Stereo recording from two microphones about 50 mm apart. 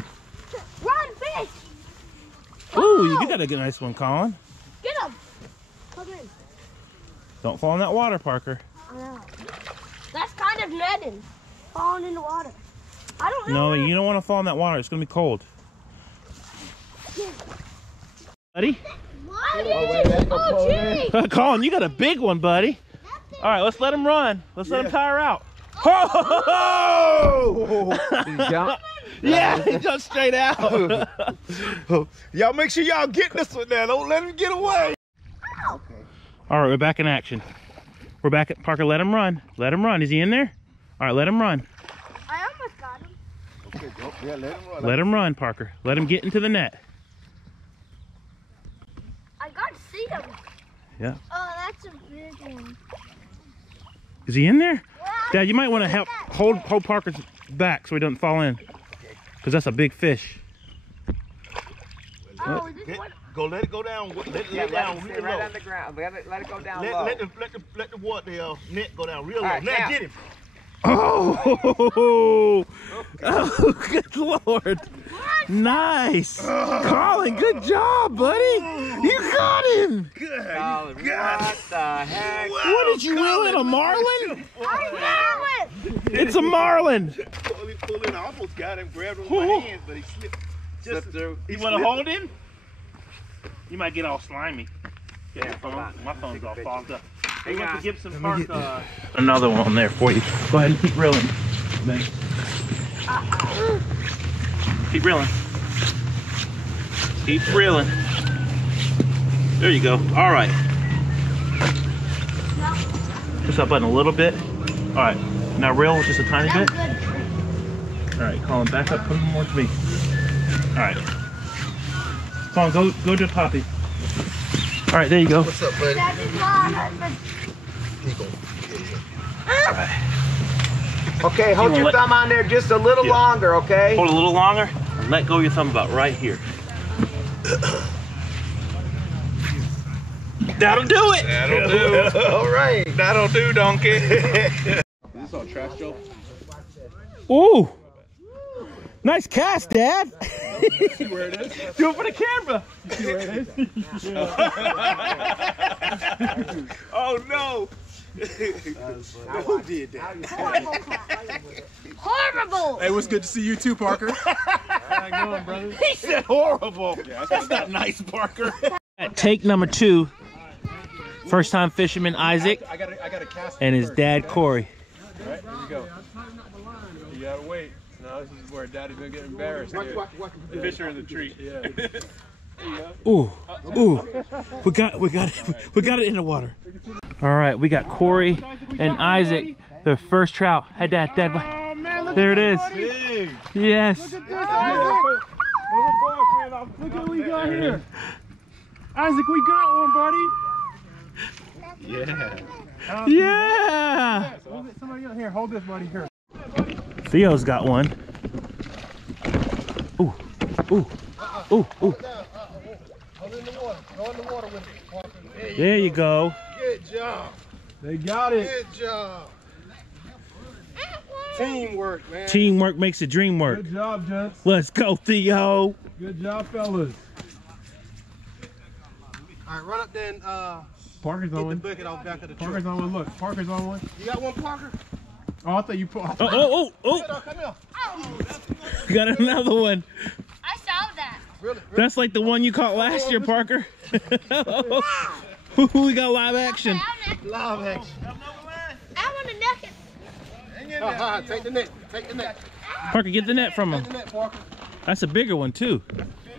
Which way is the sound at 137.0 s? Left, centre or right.
Centre.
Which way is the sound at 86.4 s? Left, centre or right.
Centre.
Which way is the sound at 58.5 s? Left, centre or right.
Centre.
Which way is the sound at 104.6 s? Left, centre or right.
Right.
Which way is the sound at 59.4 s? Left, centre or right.
Left.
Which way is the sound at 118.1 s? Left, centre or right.
Centre.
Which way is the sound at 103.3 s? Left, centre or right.
Right.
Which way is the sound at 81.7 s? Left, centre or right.
Centre.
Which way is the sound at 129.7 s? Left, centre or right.
Right.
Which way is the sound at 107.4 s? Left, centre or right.
Right.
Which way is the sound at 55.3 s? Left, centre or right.
Left.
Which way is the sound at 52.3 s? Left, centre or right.
Centre.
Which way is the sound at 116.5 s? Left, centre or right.
Centre.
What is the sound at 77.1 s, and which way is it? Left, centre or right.
Speech, left.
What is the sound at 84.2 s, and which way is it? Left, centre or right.
Speech, centre.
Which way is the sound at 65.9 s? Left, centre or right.
Centre.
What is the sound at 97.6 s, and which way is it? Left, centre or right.
Speech, centre.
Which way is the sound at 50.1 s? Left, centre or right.
Right.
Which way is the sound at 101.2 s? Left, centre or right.
Centre.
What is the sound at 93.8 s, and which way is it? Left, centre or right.
Speech, right.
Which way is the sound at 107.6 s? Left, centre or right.
Centre.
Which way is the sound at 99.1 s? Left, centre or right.
Right.